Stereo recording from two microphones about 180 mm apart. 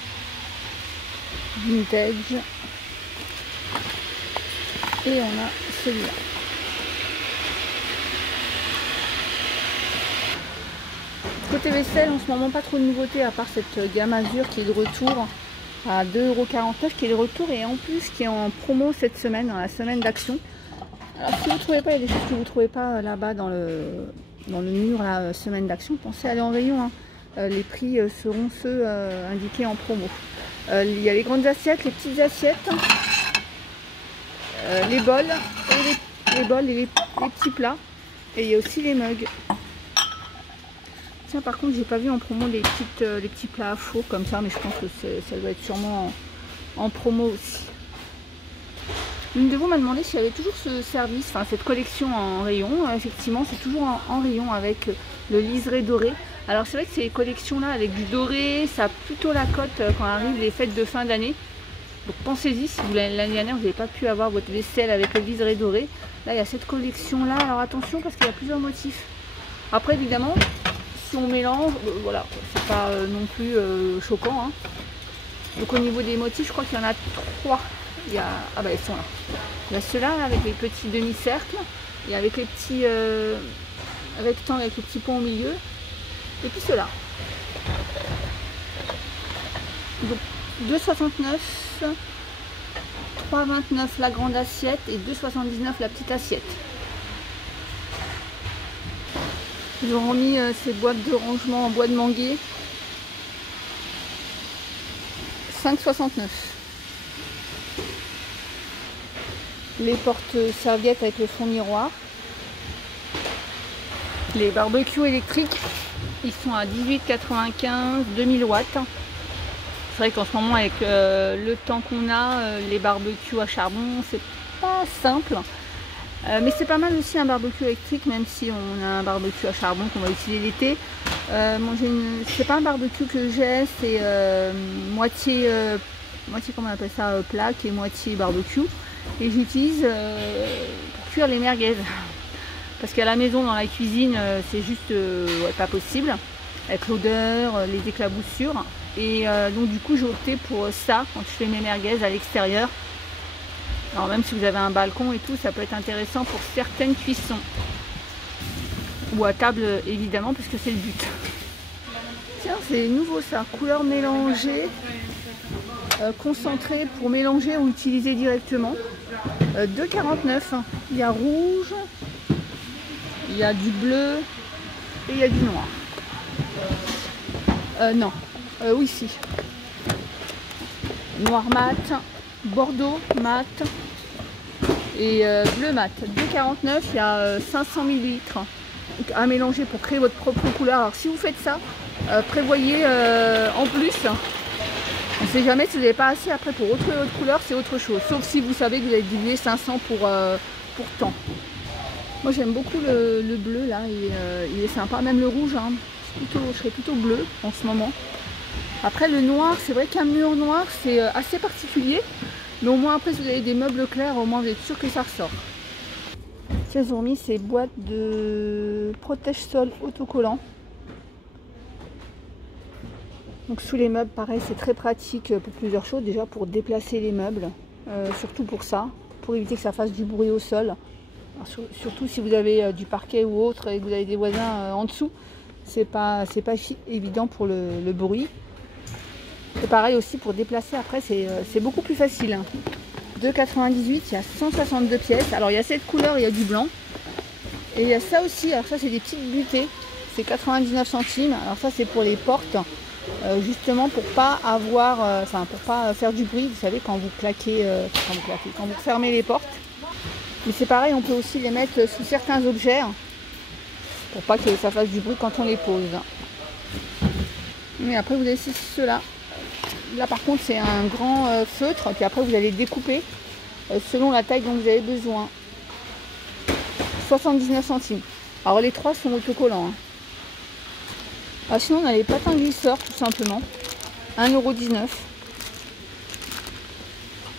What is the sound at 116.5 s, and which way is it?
Speech, centre (ahead or behind).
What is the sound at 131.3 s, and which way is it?
Speech, 15° left (ahead or behind).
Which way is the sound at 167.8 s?
15° left (ahead or behind).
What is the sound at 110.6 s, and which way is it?
Speech, 30° left (ahead or behind).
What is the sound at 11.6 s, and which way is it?
Speech, 20° left (ahead or behind).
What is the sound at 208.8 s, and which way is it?
Speech, 15° left (ahead or behind).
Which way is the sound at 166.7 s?
20° left (ahead or behind).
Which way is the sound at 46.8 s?
10° left (ahead or behind).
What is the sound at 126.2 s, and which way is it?
Speech, 10° left (ahead or behind).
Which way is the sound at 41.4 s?
15° left (ahead or behind).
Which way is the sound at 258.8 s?
15° left (ahead or behind).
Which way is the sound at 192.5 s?
15° left (ahead or behind).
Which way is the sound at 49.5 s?
15° left (ahead or behind).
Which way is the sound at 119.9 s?
5° left (ahead or behind).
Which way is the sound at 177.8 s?
25° left (ahead or behind).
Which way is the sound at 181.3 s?
20° left (ahead or behind).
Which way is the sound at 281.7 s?
20° left (ahead or behind).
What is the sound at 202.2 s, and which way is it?
Speech, 20° left (ahead or behind).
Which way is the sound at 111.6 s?
20° left (ahead or behind).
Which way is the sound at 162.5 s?
10° left (ahead or behind).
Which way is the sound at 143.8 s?
10° left (ahead or behind).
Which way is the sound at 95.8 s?
15° left (ahead or behind).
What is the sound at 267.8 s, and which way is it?
Speech, 20° left (ahead or behind).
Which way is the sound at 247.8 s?
20° left (ahead or behind).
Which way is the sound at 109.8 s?
15° left (ahead or behind).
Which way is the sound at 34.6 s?
15° left (ahead or behind).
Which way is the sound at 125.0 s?
15° left (ahead or behind).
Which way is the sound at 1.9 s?
20° left (ahead or behind).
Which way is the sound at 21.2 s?
25° left (ahead or behind).